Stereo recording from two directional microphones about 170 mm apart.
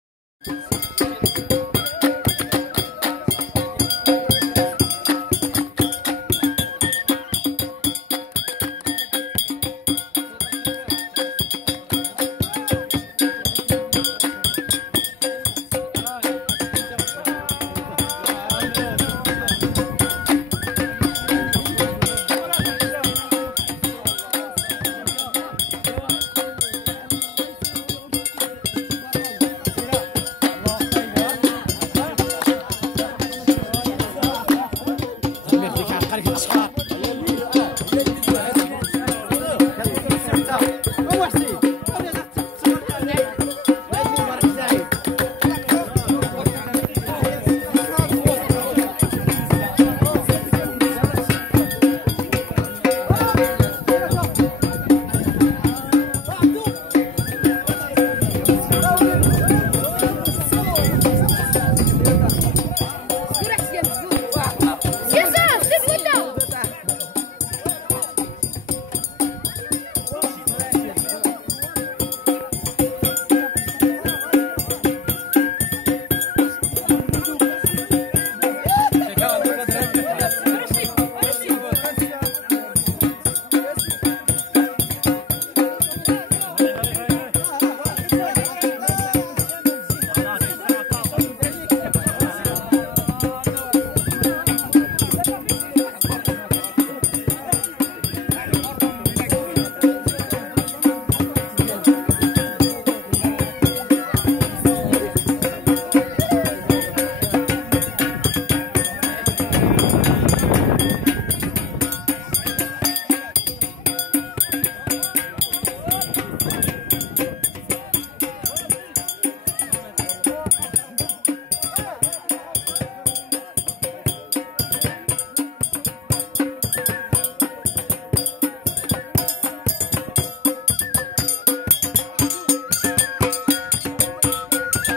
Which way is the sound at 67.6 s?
50° left (ahead or behind).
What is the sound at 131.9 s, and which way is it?
Music, 25° right (ahead or behind).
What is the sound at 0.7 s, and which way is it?
Music, 55° right (ahead or behind).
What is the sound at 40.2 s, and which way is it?
Music, 10° left (ahead or behind).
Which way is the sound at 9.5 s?
35° right (ahead or behind).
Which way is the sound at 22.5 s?
25° right (ahead or behind).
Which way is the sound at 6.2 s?
40° right (ahead or behind).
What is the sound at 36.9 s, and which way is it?
Music, 35° right (ahead or behind).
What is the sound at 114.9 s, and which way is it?
Music, 35° right (ahead or behind).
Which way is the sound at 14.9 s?
25° right (ahead or behind).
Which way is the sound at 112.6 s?
20° right (ahead or behind).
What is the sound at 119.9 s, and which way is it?
Music, 65° right (ahead or behind).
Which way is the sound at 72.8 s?
40° left (ahead or behind).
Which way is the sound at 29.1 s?
30° right (ahead or behind).